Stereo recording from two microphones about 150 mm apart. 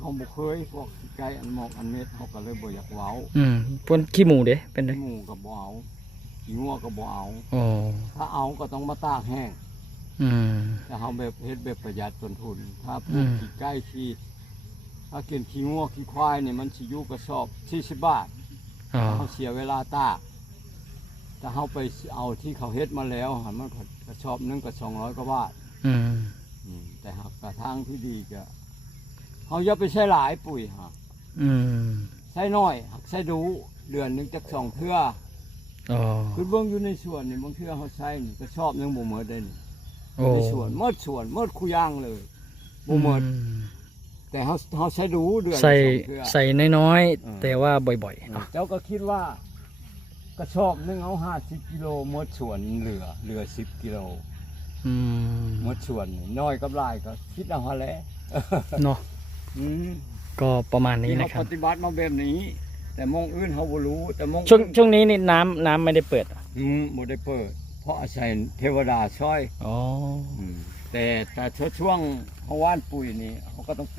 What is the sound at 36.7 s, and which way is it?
Speech, 20° left (ahead or behind).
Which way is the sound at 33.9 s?
40° left (ahead or behind).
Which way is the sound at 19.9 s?
40° left (ahead or behind).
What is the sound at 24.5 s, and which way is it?
Speech, 35° left (ahead or behind).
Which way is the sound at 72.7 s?
55° left (ahead or behind).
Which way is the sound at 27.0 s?
25° left (ahead or behind).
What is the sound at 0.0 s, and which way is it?
Speech, 25° left (ahead or behind).